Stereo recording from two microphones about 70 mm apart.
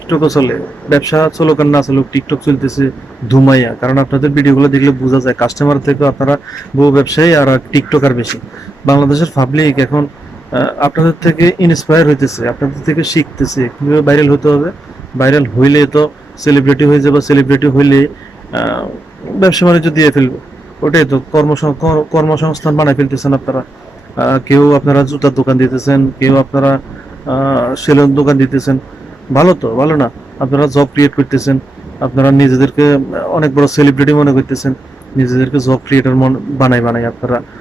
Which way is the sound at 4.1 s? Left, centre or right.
Left.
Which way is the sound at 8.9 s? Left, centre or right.
Left.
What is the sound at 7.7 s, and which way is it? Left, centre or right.
Speech, left.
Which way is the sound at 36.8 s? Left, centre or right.
Left.